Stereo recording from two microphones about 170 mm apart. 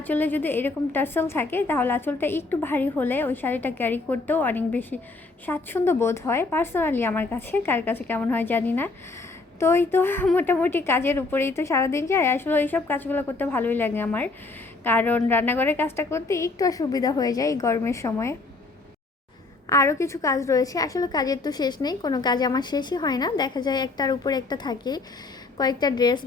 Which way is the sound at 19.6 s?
15° left (ahead or behind).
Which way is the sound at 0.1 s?
10° left (ahead or behind).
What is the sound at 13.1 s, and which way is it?
A woman's voice, 10° left (ahead or behind).